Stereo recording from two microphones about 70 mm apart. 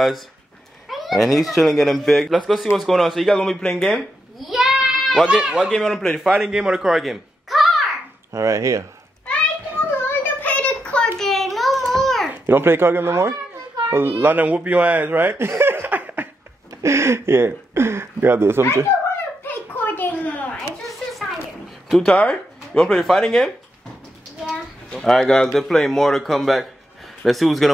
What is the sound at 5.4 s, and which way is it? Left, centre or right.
Speech, centre.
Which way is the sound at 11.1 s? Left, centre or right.
Centre.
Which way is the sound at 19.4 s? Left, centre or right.
Left.